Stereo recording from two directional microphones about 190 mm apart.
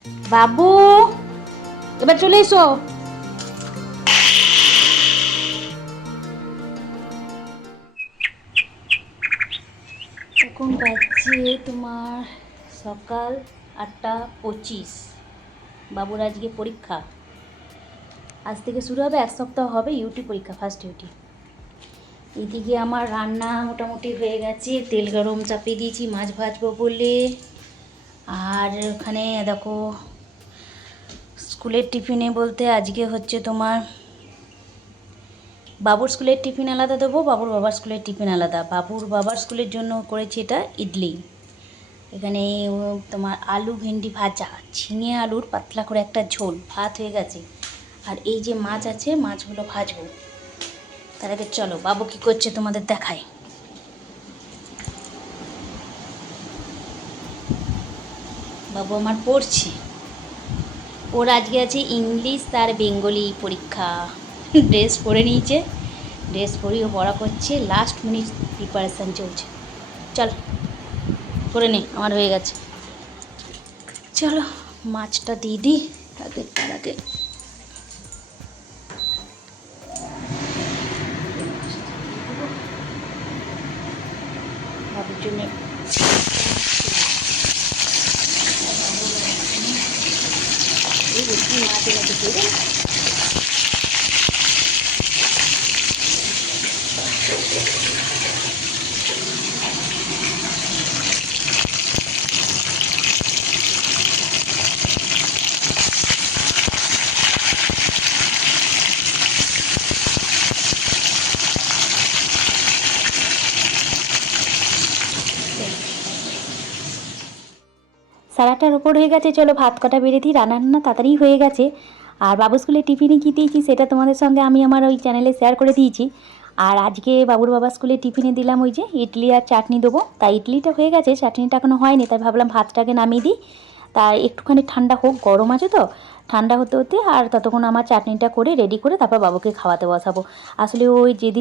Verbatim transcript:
বাবু এবার চলে এসো। এখন বাজছে তোমার সকাল আটটা পঁচিশ। বাবুর আজকে পরীক্ষা, আজ থেকে শুরু হবে, এক সপ্তাহ হবে ইউটি পরীক্ষা, ফার্স্ট ইউটি। এদিকে আমার রান্না মোটামুটি হয়ে গেছে, তেল গরম চাপিয়ে দিয়েছি মাছ ভাজবো বলে। আর ওখানে দেখো স্কুলের টিফিনে বলতে আজকে হচ্ছে তোমার বাবুর স্কুলের টিফিন আলাদা দেবো, বাবুর বাবার স্কুলের টিফিন আলাদা। বাবুর বাবার স্কুলের জন্য করেছি এটা ইডলি। এখানে তোমার আলু ভেন্ডি ভাজা, ঝিঙে আলুর পাতলা করে একটা ঝোল, ভাত হয়ে গেছে। আর এই যে মাছ আছে, মাছগুলো ভাজবো। তার আগে চলো বাবু কি করছে তোমাদের দেখায়। বাবু আমার পড়ছে, ওর আজকে আছে ইংলিশ আর বেঙ্গলি পরীক্ষা। ড্রেস পরে নিয়েছে, ড্রেস পরিয়ে পড়া করছে, লাস্ট মিনিট প্রিপারেশান চলছে। চল করে নে, আমার হয়ে গেছে। চলো মাছটা দিয়ে দিই আগে, তার আগে বাবুর জন্য মাছ এলাকে দেবে। সাড়ে আটটার ওপর হয়ে গেছে, চলো ভাত কটা বেড়ে দিই। রান্না রান্না তাড়াতাড়ি হয়ে গেছে। আর বাবু স্কুলে টিফিনে কী দিয়েছি সেটা তোমাদের সঙ্গে আমি আমার ওই চ্যানেলে শেয়ার করে দিয়েছি। আর আজকে বাবুর বাবা স্কুলে টিফিনে দিলাম ওই যে ইডলি আর চাটনি দেবো। তাই ইডলিটা হয়ে গেছে, চাটনিটা এখনও হয়নি, তাই ভাবলাম ভাতটাকে নামিয়ে দিই। তাই একটুখানি ঠান্ডা হোক, গরম আছে তো, ঠান্ডা হতে হতে আর ততক্ষণ আমার চাটনিটা করে রেডি করে তারপর বাবুকে খাওয়াতে বসাবো। আসলে ওই যেদিন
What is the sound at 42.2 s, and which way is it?
A woman's voice, 10° right (ahead or behind).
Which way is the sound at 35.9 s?
10° right (ahead or behind).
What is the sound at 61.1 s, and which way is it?
A woman's voice, centre (ahead or behind).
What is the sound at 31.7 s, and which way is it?
A woman's voice, 5° right (ahead or behind).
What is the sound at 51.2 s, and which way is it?
A woman's voice, 5° right (ahead or behind).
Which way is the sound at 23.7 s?
5° right (ahead or behind).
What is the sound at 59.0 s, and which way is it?
A woman's voice, 5° right (ahead or behind).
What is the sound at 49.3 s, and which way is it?
A woman's voice, centre (ahead or behind).